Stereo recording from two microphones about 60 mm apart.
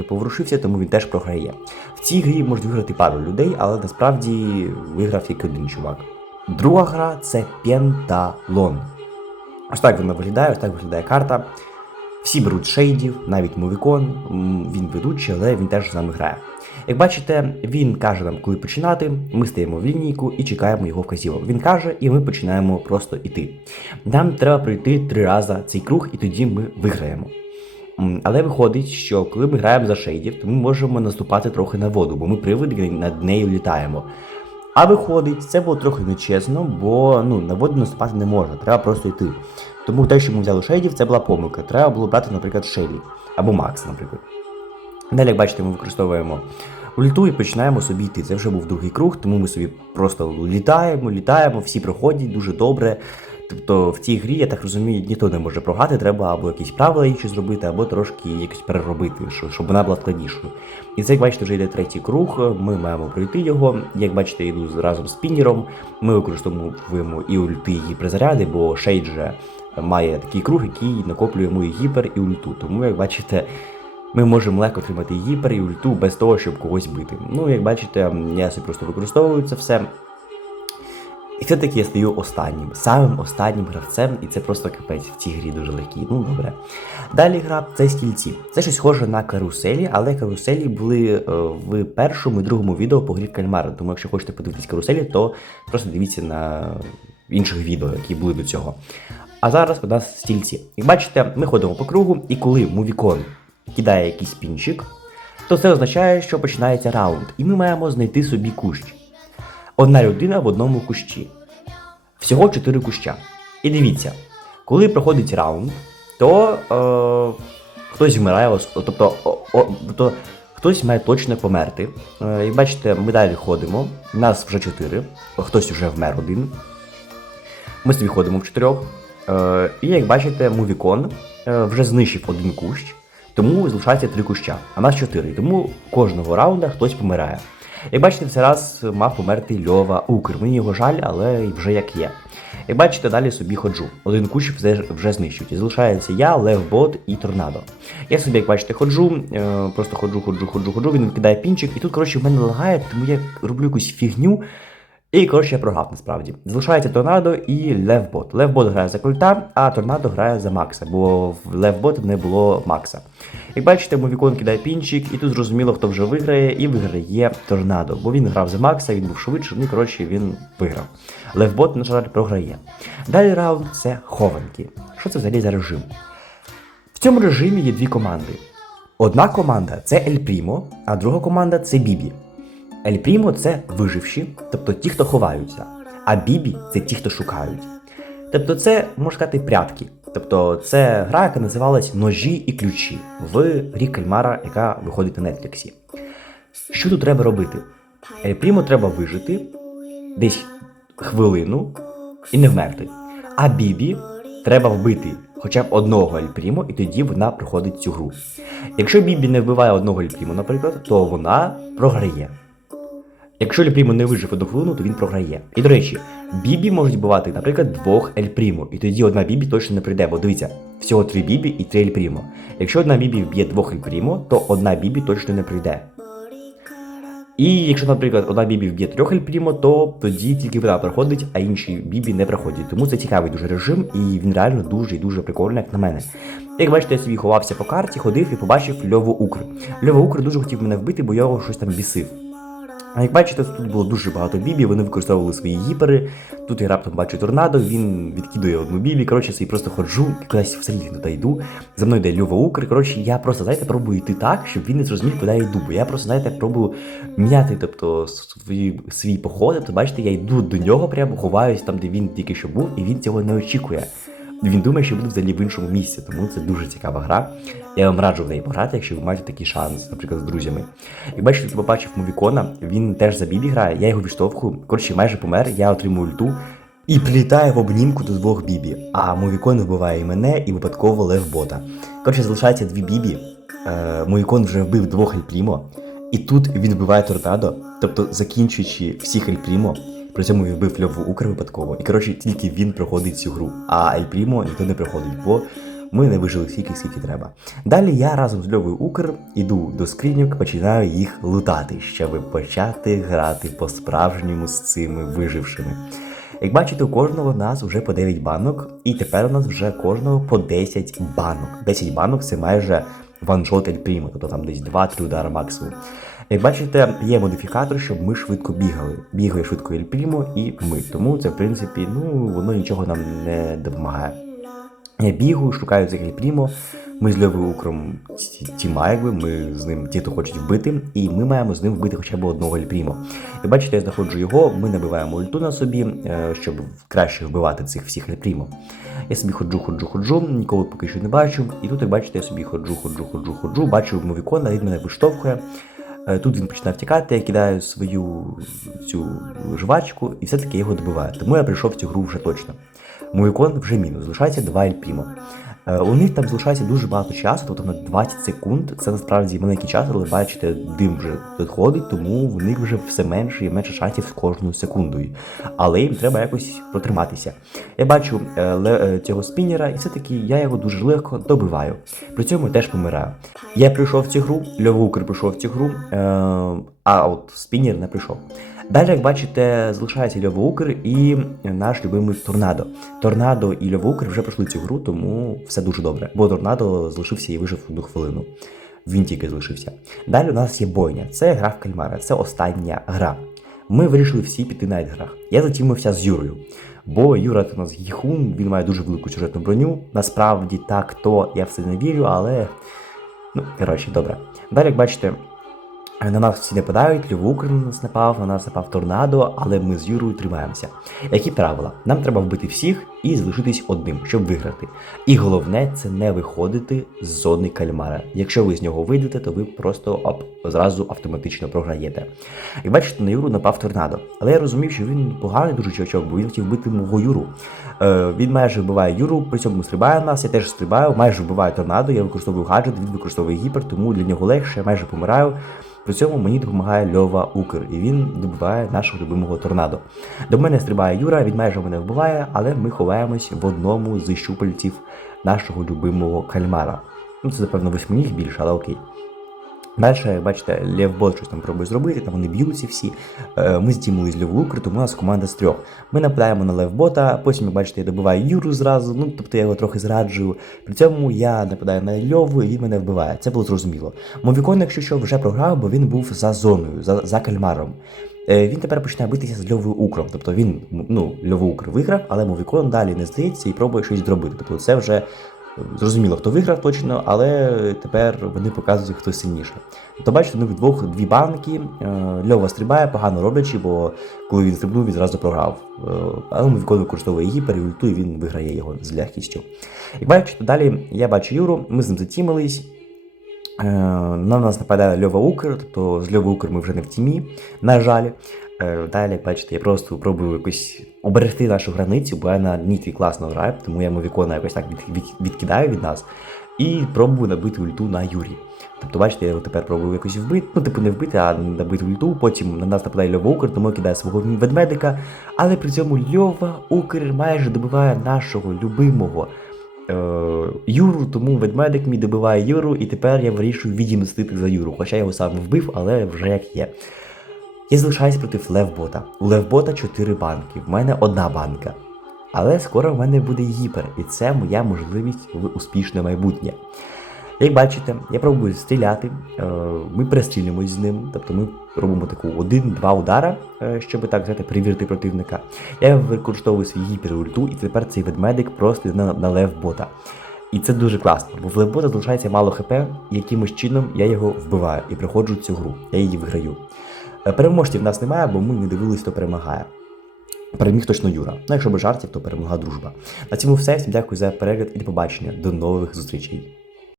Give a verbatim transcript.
поворушився, тому він теж програє. В цій грі можуть виграти пару людей, але насправді виграв як один чувак. Друга гра – це Пенталон. Ось так вона виглядає, ось так виглядає карта. Всі беруть шейдів, навіть Мовікон, він ведучий, але він теж з нами грає. Як бачите, він каже нам, коли починати, ми стаємо в лінійку і чекаємо його вказівок. Він каже, і ми починаємо просто йти. Нам треба пройти три рази цей круг, і тоді ми виграємо. Але виходить, що коли ми граємо за шейдів, то ми можемо наступати трохи на воду, бо ми привиди над нею літаємо. А виходить, це було трохи нечесно, бо ну, на воду наступати не можна, треба просто йти. Тому те, що ми взяли шейдів, це була помилка. Треба було брати, наприклад, Шелі або Макс, наприклад. Далі, як бачите, ми використовуємо ульту і починаємо собі йти. Це вже був другий круг, тому ми собі просто літаємо, літаємо, всі проходять дуже добре. Тобто в цій грі, я так розумію, ніхто не може програти, треба або якісь правила інші зробити, або трошки якось переробити, щоб вона була складнішою. І це, як бачите, вже йде третій круг, ми маємо пройти його. Як бачите, я йду разом з Спіннером, ми використовуємо і ульти, і призаряди, бо Шейд же має такий круг, який накоплює йому і гіпер, і ульту. Тому, як бачите, ми можемо легко отримати гіпер і ульту без того, щоб когось бити. Ну, як бачите, я собі просто використовую це все. І все-таки я стаю останнім, самим останнім гравцем, і це просто капець в цій грі дуже легкий. Ну, добре. Далі гра – це стільці. Це щось схоже на каруселі, але каруселі були е, в першому і другому відео по грі в кальмара. Тому якщо хочете подивитись каруселі, то просто дивіться на інших відео, які були до цього. А зараз у нас стільці. Як бачите, ми ходимо по кругу, і коли Мовікон кидає якийсь пінчик, то це означає, що починається раунд, і ми маємо знайти собі кущ. Одна людина в одному кущі. Всього чотири куща. І дивіться, коли проходить раунд, то е, хтось вмирає, тобто, о, о, тобто хтось має точно померти. Е, як бачите, ми далі ходимо, нас вже чотири, хтось вже вмер один. Ми собі ходимо в чотирьох. Е, і як бачите, Мовікон е, вже знищив один кущ, тому залишається три куща, а нас чотири, тому кожного раунда хтось помирає. Як бачите, в цей раз мав померти Льова Укр. Мені його жаль, але вже як є. Як бачите, далі собі ходжу. Один кущ вже, вже знищують. І залишається я, Лев-бот і Торнадо. Я собі, як бачите, ходжу, просто ходжу, ходжу, ходжу, ходжу, він кидає пінчик. І тут, коротше, в мене лагає, тому я роблю якусь фігню. І, коротше, я програв, насправді. Залишається Торнадо і Лев-бот. Лев-бот грає за Кольта, а Торнадо грає за Макса, бо в Лев-бот не було Макса. Як бачите, Мовікон кидає пінчик, і тут зрозуміло, хто вже виграє, і виграє Торнадо. Бо він грав за Макса, він був швидше, ну, коротше, він виграв. Лев-бот, на жаль, програє. Далі раунд – це хованки. Що це взагалі за режим? В цьому режимі є дві команди. Одна команда – це Ель Прімо, а друга команда – це Бібі. Ель Прімо – це виживші, тобто ті, хто ховаються, а Бібі – це ті, хто шукають. Тобто це, можна сказати, прятки. Тобто це гра, яка називалась «Ножі і ключі» в грі кальмара, яка виходить на Нетфліксі. Що тут треба робити? Ель Прімо треба вижити десь хвилину і не вмерти. А Бібі треба вбити хоча б одного Ель Прімо, і тоді вона проходить цю гру. Якщо Бібі не вбиває одного Ель Прімо, наприклад, то вона програє. Якщо Ель Прімо не вижив одну хвилину, то він програє. І, до речі, Бібі можуть бувати, наприклад, двох Ель Прімо, і тоді одна Бібі точно не прийде, бо дивіться, всього три Бібі і три Ель Прімо. Якщо одна Бібі вб'є двох Ель Прімо, то одна Бібі точно не прийде. І якщо, наприклад, одна Бібі вб'є трьох Ель Прімо, то тоді тільки вона проходить, а інші Бібі не проходять. Тому це цікавий дуже режим, і він реально дуже і дуже прикольний, як на мене. Як бачите, я собі ховався по карті, ходив і побачив Льову Укр. Льова Укр дуже хотів мене вбити, бо я його щось там бісив. А як бачите, тут було дуже багато Бібі, вони використовували свої гіпери. Тут я раптом бачу Торнадо, він відкидує одну Бібі, коротше, я просто ходжу, кудись всередину туди йду. За мною йде Льова Укр, коротше, я просто, знаєте, пробую йти так, щоб він не зрозумів, куди я йду. Бо я просто, знаєте, пробую міняти, тобто, свої, свій поход, тобто, бачите, я йду до нього прямо, ховаюсь там, де він тільки що був, і він цього не очікує. Він думає, що буду взагалі в іншому місці, тому це дуже цікава гра. Я вам раджу в неї пограти, якщо ви маєте такий шанс, наприклад, з друзями. Як бачите, тут побачив Мовікона, він теж за Бібі грає, я його відштовхую, коротше, майже помер, я отримую ульту і прилітаю в обнімку до двох Бібі. А Мовікон вбиває і мене, і випадково Лев-бота. Коротше, залишається дві Бібі, е, Мовікон вже вбив двох Ель Прімо, і тут він вбиває Торнадо, тобто закінчуючи всіх Ель Прімо. При цьому він вбив Льову Укр випадково. І, коротше, тільки він проходить цю гру. А Ель Прімо ніхто не проходить, бо ми не вижили скільки, скільки треба. Далі я разом з Льовою Укр іду до скриньок, починаю їх лутати, щоб почати грати по-справжньому з цими вижившими. Як бачите, у кожного в нас вже по дев'ять банок, і тепер у нас вже кожного по десять банок. десять банок це майже ваншот Ель Прімо, тобто там десь два-три удари максимум. Як бачите, є модифікатор, щоб ми швидко бігали. Бігає швидко Ель Прімо і ми. Тому це, в принципі, ну, воно нічого нам не допомагає. Я бігаю, шукаю цих Ель Прімо. Ми з Льовою Укром тіма, якби, ми з ним ті, хто хочуть вбити, і ми маємо з ним вбити хоча б одного Ель Прімо. І бачите, я знаходжу його, ми набиваємо ульту на собі, щоб краще вбивати цих всіх Ель Прімо. Я собі ходжу, ходжу, ходжу, нікого поки що не бачу, і тут, як бачите, я собі ходжу, ходжу, ходжу, ходжу, бачу мовікона, він мене виштовхує. Тут він починає втікати, я кидаю свою цю жвачку, і все-таки його добиваю. Тому я прийшов в цю гру вже точно. Мовікон вже мінус, залишається два Ель Прімо. У них там залишається дуже багато часу, тобто на двадцять секунд, це насправді маленький час, але бачите, дим вже підходить, тому в них вже все менше і менше шансів з кожною секундою. Але їм треба якось протриматися. Я бачу е, цього спіннера, і все-таки я його дуже легко добиваю. При цьому теж помираю. Я прийшов в цю гру, Льова Укр прийшов в цю гру, е, а от спіннер не прийшов. Далі, як бачите, залишається Льова Укр і наш любимий Торнадо. Торнадо і Льова Укр вже пройшли цю гру, тому все дуже добре. Бо Торнадо залишився і вижив одну хвилину. Він тільки залишився. Далі у нас є бойня. Це гра в кальмара, це остання гра. Ми вирішили всі піти на грах. Я затімився з Юрою. Бо Юра – це у нас гіхун, він має дуже велику сюжетну броню. Насправді так, то я все не вірю, але... Ну, коротше, добре. Далі, як бачите... На нас всі нападають, Льова Укр на нас напав, на нас напав Торнадо, але ми з Юрою тримаємося. Які правила? Нам треба вбити всіх і залишитись одним, щоб виграти. І головне, це не виходити з зони кальмара. Якщо ви з нього вийдете, то ви просто ап, зразу автоматично програєте. Як бачите, на Юру напав Торнадо. Але я розумів, що він поганий дуже чувачок, бо він хотів вбити мого Юру. Е, він майже вбиває Юру, при цьому стрибає на нас, я теж стрибаю, майже вбиваю Торнадо, я використовую гаджет, він використовує гіпер, тому для нього легше, я майже помираю. При цьому мені допомагає Льова Укр, і він добиває нашого любимого Торнадо. До мене стрибає Юра, він майже мене вбиває, але ми ховаємось в одному з щупальців нашого любимого кальмара. Ну, це, напевно, восьминіг більше, але окей. Далі, бачите, Левбот щось там пробує зробити, там вони б'ються всі. Ми здімали з Льовою Укр, тому у нас команда з трьох. Ми нападаємо на Левбота, потім, як бачите, я добиваю Юру зразу, ну, тобто я його трохи зраджую. При цьому я нападаю на Льову, і він мене вбиває. Це було зрозуміло. Мовікон, якщо що, вже програв, бо він був за зоною, за, за кальмаром. Він тепер починає битися з Льовою Укром, тобто він, ну, Льова Укр виграв, але Мовікон далі не здається і пробує щось зробити. Тобто це вже... Зрозуміло, хто виграв точно, але тепер вони показують, хто сильніше. То бачите, у них двох дві банки, Льова стрибає, погано роблячи, бо коли він стрибнув, він зразу програв. Але Мовікон використовує гіпер і ульту, і він виграє його з легкістю. Як бачите, далі я бачу Юру, ми з ним затімились. На нас нападає Льова Укр, тобто з Льова Укр ми вже не в тімі, на жаль. Далі, як бачите, я просто пробую якось оберегти нашу границю, бо я на Нітрі класно граю, тому я Мовікона якось так від, від, відкидаю від нас і пробую набити ульту на Юрі. Тобто, бачите, я його тепер пробую якось вбити, ну типу не вбити, а набити ульту, потім на нас нападає Льова Укр, тому я кидаю свого ведмедика, але при цьому Льова Укр майже добиває нашого любимого е- Юру, тому ведмедик мій добиває Юру, і тепер я вирішую відімстити за Юру, хоча я його сам вбив, але вже як є. Я залишаюсь проти Левбота. У Левбота чотири банки, в мене одна банка. Але скоро в мене буде гіпер, і це моя можливість в успішне майбутнє. Як бачите, я пробую стріляти, ми перестрілюємось з ним, тобто ми робимо таку один-два удара, щоб так взяти, перевірити противника. Я використовую свій гіпер ульту, і тепер цей ведмедик просто йде на, на Левбота. І це дуже класно, бо в Левбота залишається мало хп, і якимось чином я його вбиваю і проходжу цю гру, я її виграю. Переможців в нас немає, бо ми не дивились, хто перемагає. Переміг точно Юра. Ну, якщо без жартів, то перемогла дружба. На цьому все. Всім дякую за перегляд і до побачення. До нових зустрічей.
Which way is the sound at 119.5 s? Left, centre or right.
Right.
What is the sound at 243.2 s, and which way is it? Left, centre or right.
Speech, right.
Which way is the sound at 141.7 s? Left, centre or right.
Right.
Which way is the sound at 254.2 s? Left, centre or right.
Right.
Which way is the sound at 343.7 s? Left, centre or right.
Right.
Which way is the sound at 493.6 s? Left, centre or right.
Right.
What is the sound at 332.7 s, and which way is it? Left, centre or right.
Speech, right.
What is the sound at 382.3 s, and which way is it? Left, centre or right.
Speech, right.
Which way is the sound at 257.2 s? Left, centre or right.
Right.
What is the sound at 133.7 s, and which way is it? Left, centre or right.
Speech, right.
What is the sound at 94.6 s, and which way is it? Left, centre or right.
Speech, right.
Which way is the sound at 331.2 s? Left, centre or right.
Right.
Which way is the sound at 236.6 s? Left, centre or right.
Right.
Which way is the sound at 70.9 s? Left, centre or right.
Right.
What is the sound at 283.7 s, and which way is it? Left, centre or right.
Speech, right.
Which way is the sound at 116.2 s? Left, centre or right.
Right.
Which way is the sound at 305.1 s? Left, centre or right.
Right.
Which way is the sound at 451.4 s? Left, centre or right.
Right.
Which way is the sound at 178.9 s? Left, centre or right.
Right.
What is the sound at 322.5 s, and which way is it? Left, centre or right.
Speech, right.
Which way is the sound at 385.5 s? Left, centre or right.
Right.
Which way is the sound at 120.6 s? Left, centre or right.
Right.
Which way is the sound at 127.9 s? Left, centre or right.
Right.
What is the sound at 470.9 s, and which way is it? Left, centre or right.
A man's voice, right.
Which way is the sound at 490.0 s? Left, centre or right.
Right.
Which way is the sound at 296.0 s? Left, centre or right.
Right.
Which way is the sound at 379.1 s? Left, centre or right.
Right.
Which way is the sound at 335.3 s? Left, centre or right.
Right.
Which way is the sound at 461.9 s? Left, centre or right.
Right.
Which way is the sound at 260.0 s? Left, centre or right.
Right.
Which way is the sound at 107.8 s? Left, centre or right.
Right.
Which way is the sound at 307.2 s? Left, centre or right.
Right.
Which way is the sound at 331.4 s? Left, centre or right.
Right.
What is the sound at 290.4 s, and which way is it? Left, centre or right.
Speech, right.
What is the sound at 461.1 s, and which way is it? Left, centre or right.
A man's voice, right.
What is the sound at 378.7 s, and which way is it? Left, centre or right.
Speech, right.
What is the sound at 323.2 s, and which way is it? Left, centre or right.
Speech, right.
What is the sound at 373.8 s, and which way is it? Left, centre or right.
Speech, right.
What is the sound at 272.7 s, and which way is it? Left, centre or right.
Speech, right.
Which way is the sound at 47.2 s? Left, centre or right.
Right.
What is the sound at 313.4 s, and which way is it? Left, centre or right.
Speech, right.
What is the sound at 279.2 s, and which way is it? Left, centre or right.
Speech, right.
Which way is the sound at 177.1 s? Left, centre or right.
Right.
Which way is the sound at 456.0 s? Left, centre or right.
Right.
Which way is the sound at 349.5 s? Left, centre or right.
Right.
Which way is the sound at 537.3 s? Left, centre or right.
Right.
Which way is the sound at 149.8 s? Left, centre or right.
Centre.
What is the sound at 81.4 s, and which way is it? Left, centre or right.
Speech, right.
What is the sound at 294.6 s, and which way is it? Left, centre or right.
Speech, centre.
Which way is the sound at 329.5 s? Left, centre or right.
Right.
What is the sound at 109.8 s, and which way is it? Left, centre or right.
Speech, right.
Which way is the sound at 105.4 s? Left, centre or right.
Right.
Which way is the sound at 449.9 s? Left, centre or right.
Right.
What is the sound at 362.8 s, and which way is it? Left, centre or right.
Speech, right.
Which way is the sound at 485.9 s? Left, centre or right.
Right.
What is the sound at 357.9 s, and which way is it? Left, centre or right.
Speech, right.